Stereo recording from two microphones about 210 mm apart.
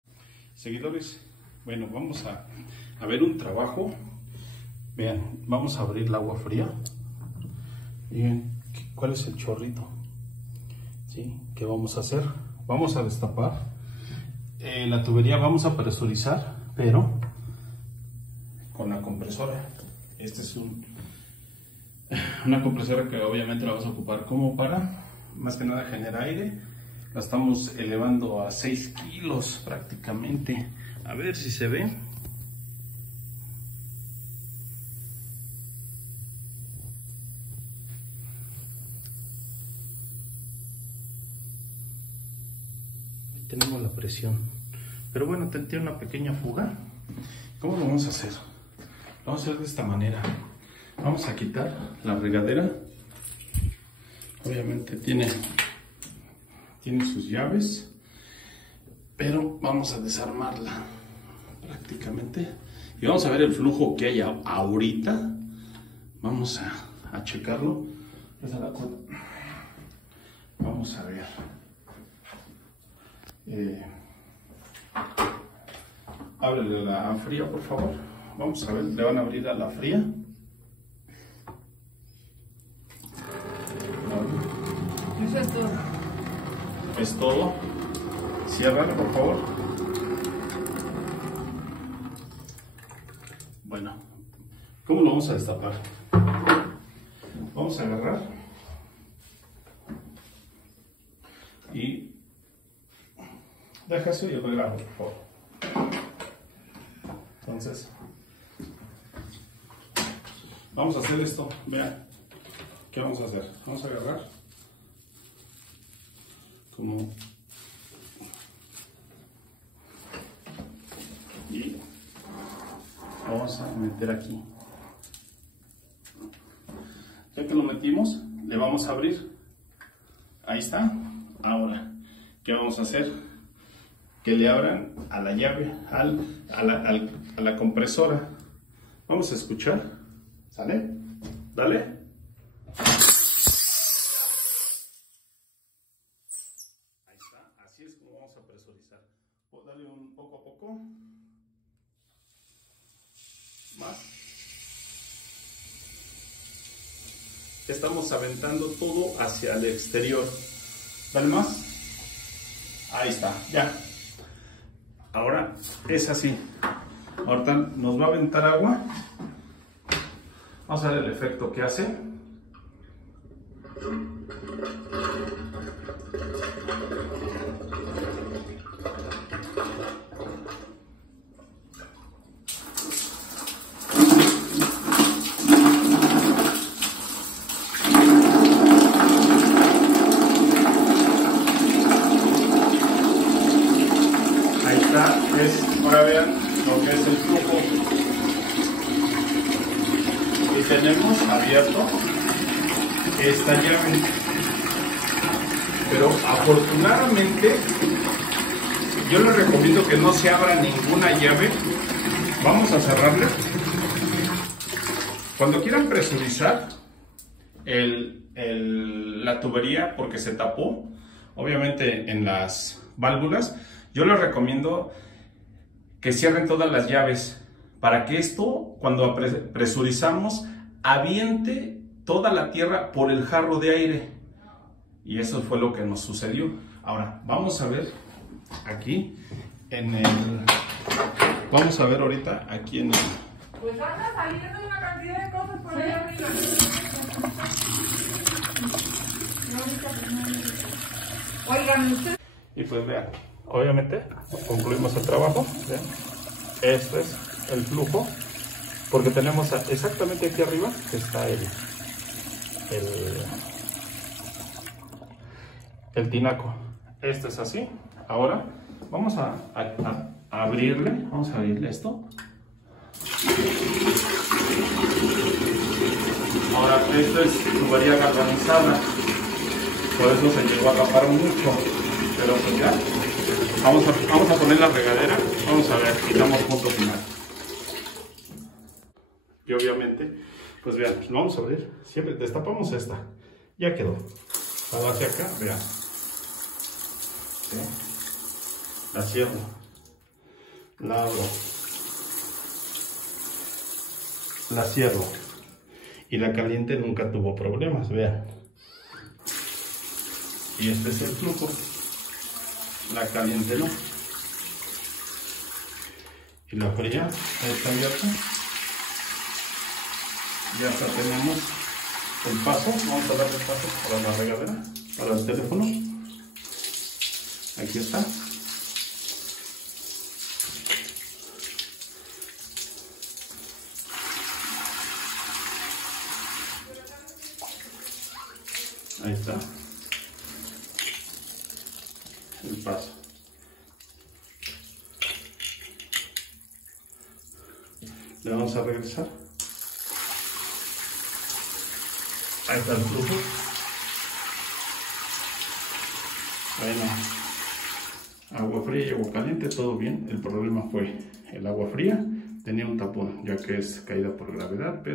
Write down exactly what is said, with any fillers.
Seguidores, bueno, vamos a, a ver un trabajo. Vean, vamos a abrir el agua fría. Miren, ¿cuál es el chorrito? ¿Sí? ¿Qué vamos a hacer? Vamos a destapar eh, la tubería, vamos a presurizar, pero con la compresora. Este es un, una compresora que obviamente la vamos a ocupar como para, más que nada, generar aire. La estamos elevando a seis kilos prácticamente. A ver si se ve. Ahí tenemos la presión. Pero bueno, tiene una pequeña fuga. ¿Cómo lo vamos a hacer? Lo vamos a hacer de esta manera. Vamos a quitar la regadera. Obviamente tiene... tiene sus llaves, pero vamos a desarmarla prácticamente y vamos a ver el flujo que hay ahorita. Vamos a, a checarlo. Vamos a ver. Eh, ábrele la fría, por favor. Vamos a ver, le van a abrir a la fría. Eso es todo. Es todo. Ciérralo, por favor. Bueno, ¿cómo lo vamos a destapar? Vamos a agarrar y déjase y regalo, por favor. Entonces, vamos a hacer esto. Vean, ¿qué vamos a hacer? Vamos a agarrar como y vamos a meter aquí. Ya que lo metimos, le vamos a abrir. Ahí está. Ahora, ¿qué vamos a hacer? Que le abran a la llave, al, a, la, al, a la compresora. Vamos a escuchar. ¿Sale? Dale. Así es como vamos a presurizar. Voy a darle un poco a poco. Más. Estamos aventando todo hacia el exterior. Dale más. Ahí está, ya. Ahora es así. Ahorita nos va a aventar agua. Vamos a ver el efecto que hace. Ahí está, es, ahora vean lo que es el flujo. Y tenemos abierto esta llave, pero afortunadamente yo les recomiendo que no se abra ninguna llave. Vamos a cerrarla. Cuando quieran presurizar el, el, la tubería porque se tapó, obviamente en las válvulas, yo les recomiendo que cierren todas las llaves para que esto, cuando presurizamos, aviente toda la tierra por el jarro de aire. Y eso fue lo que nos sucedió. Ahora, vamos a ver aquí en el... Vamos a ver ahorita aquí en el... Pues anda saliendo una cantidad de cosas por allá arriba. Oigan, usted... Y pues vean, obviamente concluimos el trabajo. Vean, este es el flujo, porque tenemos exactamente aquí arriba que está el... el, el tinaco. Este es así. Ahora vamos a, a, a abrirle, vamos a abrirle esto. Ahora esto es tubería galvanizada, por eso se llegó a tapar mucho, pero pues ya vamos a, vamos a poner la regadera. Vamos a ver, quitamos punto final. Y obviamente, pues vean, lo vamos a abrir, siempre destapamos esta, ya quedó, todo hacia acá, vean. ¿Sí? La cierro, la abro, la cierro, y la caliente nunca tuvo problemas, vean. Y este es el flujo, la caliente no. Y la fría está abierta. Ya acá tenemos el paso, vamos a darle el paso para la regadera, para el teléfono. Aquí está. Ahí está el paso. Le vamos a regresar. Ahí está el flujo. Bueno, agua fría y agua caliente, todo bien. El problema fue el agua fría. Tenía un tapón, ya que es caída por gravedad, pero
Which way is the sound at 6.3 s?
Centre (ahead or behind).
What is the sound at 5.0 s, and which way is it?
A man's voice, 10° right (ahead or behind).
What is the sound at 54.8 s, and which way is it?
A man's voice, 5° right (ahead or behind).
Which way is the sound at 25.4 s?
10° right (ahead or behind).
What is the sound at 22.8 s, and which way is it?
A man's voice, 50° right (ahead or behind).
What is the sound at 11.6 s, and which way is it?
A man's voice, 10° right (ahead or behind).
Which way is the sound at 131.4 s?
30° left (ahead or behind).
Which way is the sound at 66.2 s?
Centre (ahead or behind).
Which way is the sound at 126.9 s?
20° left (ahead or behind).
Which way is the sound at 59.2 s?
5° right (ahead or behind).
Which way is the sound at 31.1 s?
5° right (ahead or behind).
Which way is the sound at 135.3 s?
20° left (ahead or behind).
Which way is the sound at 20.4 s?
20° right (ahead or behind).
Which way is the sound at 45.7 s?
5° left (ahead or behind).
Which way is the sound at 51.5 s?
5° right (ahead or behind).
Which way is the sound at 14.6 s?
5° right (ahead or behind).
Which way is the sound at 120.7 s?
5° right (ahead or behind).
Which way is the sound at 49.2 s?
5° right (ahead or behind).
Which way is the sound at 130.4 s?
20° left (ahead or behind).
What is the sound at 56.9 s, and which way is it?
A man's voice, 10° right (ahead or behind).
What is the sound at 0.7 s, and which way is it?
A man's voice, 5° right (ahead or behind).